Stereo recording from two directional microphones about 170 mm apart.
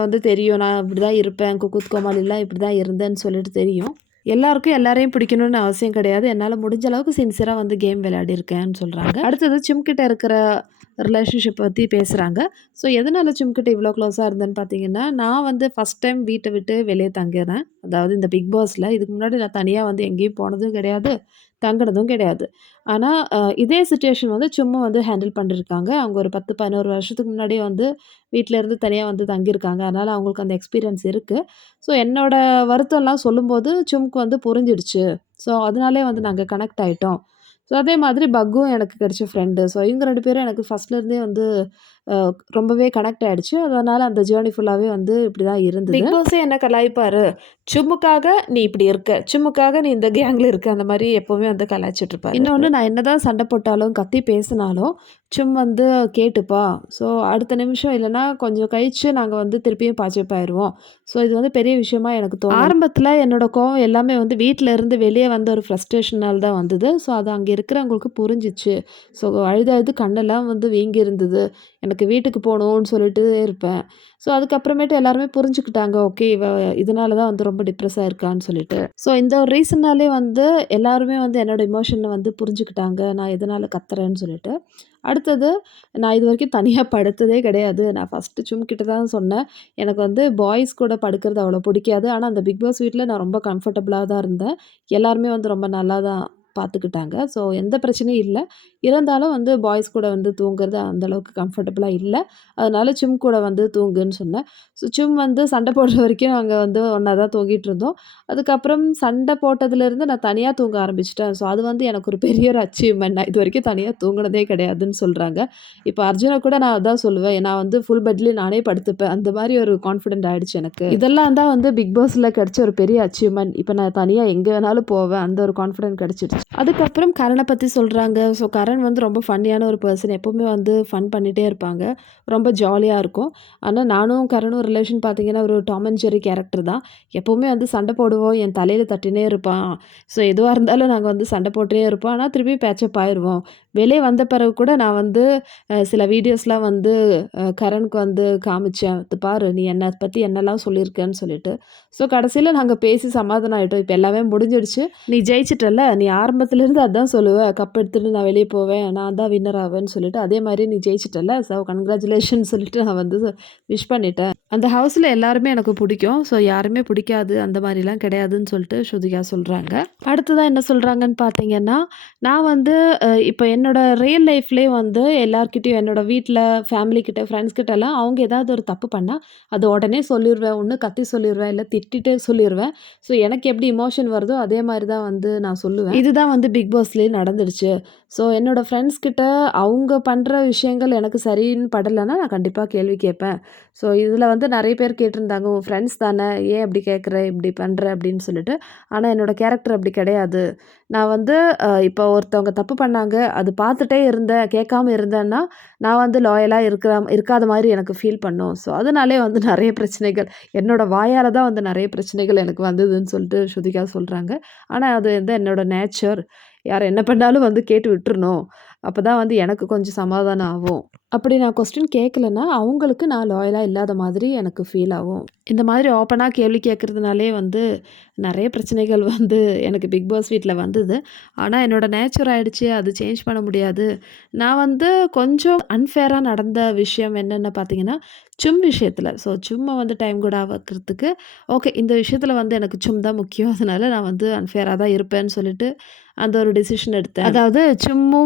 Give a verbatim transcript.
வந்து தெரியும், நான் இப்படி தான் இருப்பேன், குக்குத் கோமாளிலாம் இப்படி தான் இருந்தேன்னு சொல்லிட்டு தெரியும். எல்லாருக்கும் எல்லாரையும் பிடிக்கணும்னு அவசியம் கிடையாது, என்னால் முடிஞ்ச அளவுக்கு சின்சியராக வந்து கேம் விளையாடிருக்கேன்னு சொல்கிறாங்க. அடுத்தது சிம்கிட்ட இருக்கிற ரிலேஷன்ஷிப் பற்றி பேசுகிறாங்க. ஸோ எதனால் சிம்கிட்ட இவ்வளோ க்ளோஸாக இருந்தேன்னு பார்த்தீங்கன்னா, நான் வந்து ஃபஸ்ட் டைம் வீட்டை விட்டு வெளியே தங்கினேன். அதாவது இந்த பிக் பாஸில் இதுக்கு முன்னாடி நான் தனியாக வந்து எங்கேயும் போனதும் கிடையாது, தங்கினதும் கிடையாது. ஆனால் இதே சுச்சுவேஷன் வந்து சும்மா வந்து ஹேண்டில் பண்ணியிருக்காங்க. அவங்க ஒரு பத்து பதினோரு வருஷத்துக்கு முன்னாடியே வந்து வீட்டிலேருந்து தனியாக வந்து தங்கியிருக்காங்க. அதனால் அவங்களுக்கு அந்த எக்ஸ்பீரியன்ஸ் இருக்குது. ஸோ என்னோடய வருத்தம்லாம் சொல்லும்போது சும்க்கு வந்து புரிஞ்சிடுச்சு. ஸோ அதனாலே வந்து நாங்கள் கனெக்ட் ஆகிட்டோம். ஸோ அதே மாதிரி பக்கும் எனக்கு கிடைச்ச ஃப்ரெண்டு. ஸோ இவங்க ரெண்டு பேரும் எனக்கு ஃபஸ்ட்லேருந்தே வந்து ரொம்பவே கனெக்ட் ஆகிடுச்சு. அதனால் அந்த ஜேர்னி ஃபுல்லாகவே வந்து இப்படி தான் இருந்தது. பிக் பாஸே என்ன கலாய்ப்பார், சும்முக்காக நீ இப்படி இருக்க, சும்முக்காக நீ இந்த கேங்கில் இருக்க, அந்த மாதிரி எப்போவுமே வந்து கலாய்ச்சிட்ருப்பார். இன்னொன்று, நான் என்ன தான் சண்டை போட்டாலும் கத்தி பேசினாலும் சும் வந்து கேட்டுப்பா. ஸோ அடுத்த நிமிஷம் இல்லைனா கொஞ்சம் கழிச்சு நாங்கள் வந்து திருப்பியும் பாய்ச்சிப்பாயிருவோம். ஸோ இது வந்து பெரிய விஷயமா எனக்கு தோணும். ஆரம்பத்தில் என்னோடய கோவம் எல்லாமே வந்து வீட்டில் இருந்து வெளியே வந்த ஒரு ஃப்ரஸ்ட்ரேஷனால் தான் வந்தது. ஸோ அது அங்கே இருக்கிறவங்களுக்கு புரிஞ்சிச்சு. ஸோ அழுது அழுது கண்ணெல்லாம் வந்து வீங்கி இருந்தது. எனக்கு வீட்டுக்கு போகணுன்னு சொல்லிட்டு இருப்பேன். ஸோ அதுக்கப்புறமேட்டு எல்லாருமே புரிஞ்சுக்கிட்டாங்க, ஓகே இவ இதனால தான் வந்து ரொம்ப டிப்ரெஸ்ஸாக இருக்கான்னு சொல்லிட்டு. ஸோ இந்த ஒரு ரீசன்னாலே வந்து எல்லாருமே வந்து என்னோடய இமோஷனை வந்து புரிஞ்சுக்கிட்டாங்க, நான் எதனால் கத்துறேன்னு சொல்லிட்டு. அடுத்தது, நான் இது வரைக்கும் தனியாக படுத்ததே கிடையாது. நான் ஃபஸ்ட்டு சும்கிட்ட தான் சொன்னேன், எனக்கு வந்து பாய்ஸ் கூட படுக்கிறது அவ்வளோ பிடிக்காது. ஆனால் அந்த பிக் பாஸ் வீட்டில் நான் ரொம்ப கம்ஃபர்டபுளாக தான் இருந்தேன். எல்லாருமே வந்து ரொம்ப நல்லா தான் பார்த்துக்கிட்டாங்க. ஸோ எந்த பிரச்சனையும் இல்லை. இருந்தாலும் வந்து பாய்ஸ் கூட வந்து தூங்குறது அந்தளவுக்கு கம்ஃபர்டபுளாக இல்லை. அதனால சும் கூட வந்து தூங்குன்னு சொன்னேன். ஸோ சும் வந்து சண்டை போடுற வரைக்கும் நாங்கள் வந்து ஒன்றா தான் தூங்கிட்டு இருந்தோம். அதுக்கப்புறம் சண்டை போட்டதுலேருந்து நான் தனியாக தூங்க ஆரம்பிச்சிட்டேன். ஸோ அது வந்து எனக்கு ஒரு பெரிய ஒரு அச்சீவ்மெண்ட். நான் இது வரைக்கும் தனியாக தூங்கினதே கிடையாதுன்னு சொல்கிறாங்க. இப்போ அர்ஜுனை கூட நான் அதான் சொல்லுவேன், நான் வந்து ஃபுல் பெட்லேயே நானே படுத்துப்பேன். அந்த மாதிரி ஒரு கான்ஃபிடென்ட் ஆகிடுச்சு எனக்கு. இதெல்லாம் தான் வந்து பிக் பாஸில் கிடச்ச ஒரு பெரிய அச்சீவ்மெண்ட். இப்போ நான் தனியாக எங்கே வேணாலும் போவேன், அந்த ஒரு கான்ஃபிடென்ட் கிடச்சிடுச்சு. அதுக்கப்புறம் கரனை பற்றி சொல்கிறாங்க. ஸோ கரண் வந்து ரொம்ப ஃபன்னியான ஒரு பர்சன். எப்போவுமே வந்து ஃபன் பண்ணிகிட்டே இருப்பாங்க, ரொம்ப ஜாலியாக இருக்கும். ஆனால் நானும் கரனும் ரிலேஷன் பார்த்திங்கன்னா ஒரு டாம் அண்ட் ஜெர்ரி கேரக்டர் தான். எப்போவுமே வந்து சண்டை போடுவோம், என் தலையில் தட்டினே இருப்பான். ஸோ எதுவாக இருந்தாலும் நாங்கள் வந்து சண்டை போட்டே இருப்போம். ஆனால் திருப்பி பேச்சப் ஆயிடுவோம். வெளியே வந்த பிறகு கூட நான் வந்து சில வீடியோஸ்லாம் வந்து கரனுக்கு வந்து காமிச்சேன், இது பாரு நீ என்னை பற்றி என்னெல்லாம் சொல்லியிருக்கேன்னு சொல்லிட்டு. ஸோ கடைசியில் நாங்கள் பேசி சமாதானம் ஆகிட்டோம். இப்போ எல்லாமே முடிஞ்சிடுச்சு, நீ ஜெயிச்சிட்டல, நீ ஆரம்பத்துலேருந்து அதான் சொல்லுவேன், கப் எடுத்துகிட்டு நான் வெளியே போவேன், நான் தான் வின்னர் ஆவேன்னு சொல்லிட்டு. அதே மாதிரி நீ ஜெயிச்சிட்டல, ஸோ கங்க்ராச்சுலேஷன் சொல்லிட்டு நான் வந்து விஷ் பண்ணிட்டேன். அந்த ஹவுஸில் எல்லாருமே எனக்கு பிடிக்கும். ஸோ யாருமே பிடிக்காது அந்த மாதிரிலாம் கிடையாதுன்னு சொல்லிட்டு ஸ்ருதிகா சொல்கிறாங்க. அடுத்ததான் என்ன சொல்கிறாங்கன்னு பார்த்தீங்கன்னா, நான் வந்து இப்போ என்னோடய ரியல் லைஃப்லேயே வந்து எல்லார்கிட்டையும் என்னோடய வீட்டில் ஃபேமிலிக்கிட்ட ஃப்ரெண்ட்ஸ்கிட்டலாம் அவங்க ஏதாவது ஒரு தப்பு பண்ணால் அது உடனே சொல்லிடுவேன். ஒன்று கத்தி சொல்லிடுவேன், இல்லை திட்டிகிட்டே சொல்லிடுவேன். ஸோ எனக்கு எப்படி இமோஷன் வருதோ அதே மாதிரி தான் வந்து நான் சொல்லுவேன். இதுதான் வந்து பிக் பாஸ்லேயே நடந்துடுச்சு. ஸோ என்னோடய ஃப்ரெண்ட்ஸ்கிட்ட அவங்க பண்ணுற விஷயங்கள் எனக்கு சரின்னு படலைன்னா நான் கண்டிப்பாக கேள்வி கேட்பேன். ஸோ இதில் வந்து நிறைய பேர் கேட்டிருந்தாங்க, உன் ஃப்ரெண்ட்ஸ் தானே ஏன் அப்படி கேட்குற, இப்படி பண்ணுற அப்படின்னு சொல்லிட்டு. ஆனால் என்னோடய கேரக்டர் அப்படி கிடையாது. நான் வந்து இப்போ ஒருத்தவங்க தப்பு பண்ணாங்க, அது பார்த்துட்டே இருந்தேன், கேட்காம இருந்தேன்னா நான் வந்து லாயலாக இருக்கிற இருக்காத மாதிரி எனக்கு ஃபீல் பண்ணும். ஸோ அதனாலே வந்து நிறைய பிரச்சனைகள், என்னோடய வாயால் தான் வந்து நிறைய பிரச்சனைகள் எனக்கு வந்ததுன்னு சொல்லிட்டு ஸ்ருதிகா சொல்கிறாங்க. ஆனால் அது வந்து என்னோடய நேச்சர், யார் என்ன பண்ணாலும் வந்து கேட்டு விட்டுறணும், அப்போ தான் வந்து எனக்கு கொஞ்சம் சமாதானம் ஆகும். அப்படி நான் கொஸ்டின் கேட்கலன்னா அவங்களுக்கு நான் லாயலாக இல்லாத மாதிரி எனக்கு ஃபீல் ஆகும். இந்த மாதிரி ஓப்பனாக கேள்வி கேட்குறதுனாலே வந்து நிறைய பிரச்சனைகள் வந்து எனக்கு பிக் பாஸ் வீட்டில் வந்தது. ஆனால் என்னோடய நேச்சர் ஆகிடுச்சு, அது சேஞ்ச் பண்ண முடியாது. நான் வந்து கொஞ்சம் அன்ஃபேராக நடந்த விஷயம் என்னென்னு பார்த்தீங்கன்னா, சும் விஷயத்தில். ஸோ சும்மா வந்து டைம் கூட ஆகிறதுக்கு ஓகே இந்த விஷயத்தில் வந்து எனக்கு சும் தான் முக்கியம், அதனால் நான் வந்து அன்ஃபேராக தான் இருப்பேன்னு சொல்லிட்டு அந்த ஒரு டிசிஷன் எடுத்தேன். அதாவது சும்மும்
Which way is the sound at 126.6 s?
35° left (ahead or behind).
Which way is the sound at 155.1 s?
45° left (ahead or behind).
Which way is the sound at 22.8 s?
40° left (ahead or behind).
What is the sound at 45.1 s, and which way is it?
A woman's voice, 25° left (ahead or behind).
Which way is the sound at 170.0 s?
35° left (ahead or behind).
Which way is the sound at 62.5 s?
50° left (ahead or behind).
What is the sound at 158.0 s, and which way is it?
Speech, 30° left (ahead or behind).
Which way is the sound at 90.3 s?
30° left (ahead or behind).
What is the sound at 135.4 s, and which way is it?
A woman's voice, 30° left (ahead or behind).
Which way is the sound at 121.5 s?
20° left (ahead or behind).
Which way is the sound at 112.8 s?
35° left (ahead or behind).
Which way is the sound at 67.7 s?
35° left (ahead or behind).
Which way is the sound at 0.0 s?
30° left (ahead or behind).